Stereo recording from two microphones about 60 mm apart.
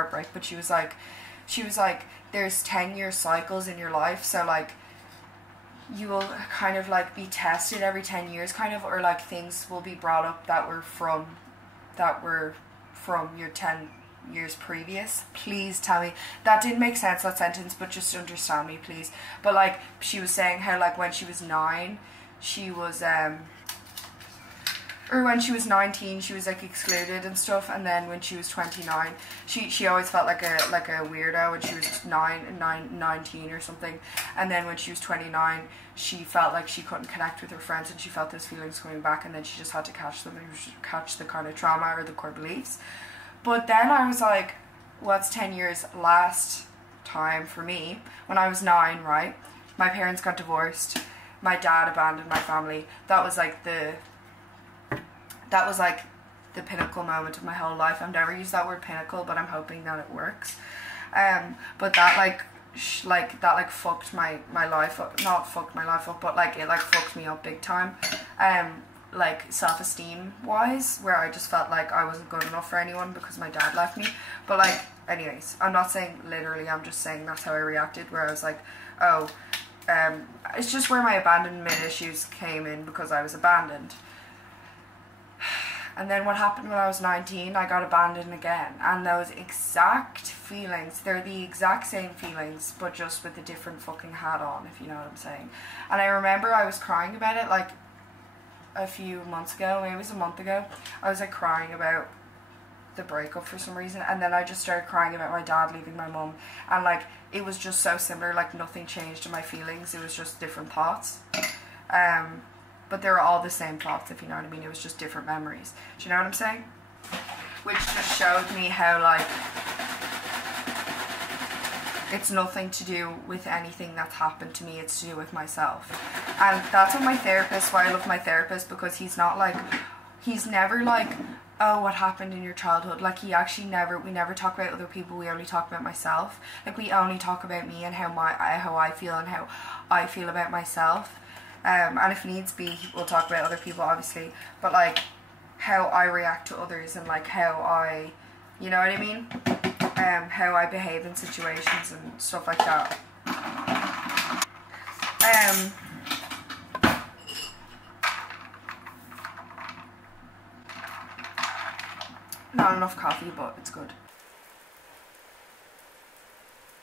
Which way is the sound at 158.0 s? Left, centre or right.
Centre.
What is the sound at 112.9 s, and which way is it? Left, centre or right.
Speech, centre.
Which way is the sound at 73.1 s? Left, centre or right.
Centre.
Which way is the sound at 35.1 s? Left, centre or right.
Centre.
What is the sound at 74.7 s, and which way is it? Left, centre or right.
Speech, centre.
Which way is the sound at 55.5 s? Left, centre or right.
Centre.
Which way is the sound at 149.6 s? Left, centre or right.
Centre.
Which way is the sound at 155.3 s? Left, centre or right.
Centre.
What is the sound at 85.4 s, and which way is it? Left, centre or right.
Speech, centre.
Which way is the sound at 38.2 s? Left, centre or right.
Centre.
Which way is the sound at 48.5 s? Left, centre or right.
Centre.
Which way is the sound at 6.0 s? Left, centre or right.
Centre.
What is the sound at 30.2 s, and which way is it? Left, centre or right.
Speech, left.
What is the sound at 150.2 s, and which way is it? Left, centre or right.
Speech, centre.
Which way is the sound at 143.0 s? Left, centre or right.
Centre.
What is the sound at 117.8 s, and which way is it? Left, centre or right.
Speech, centre.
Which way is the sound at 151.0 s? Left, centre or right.
Centre.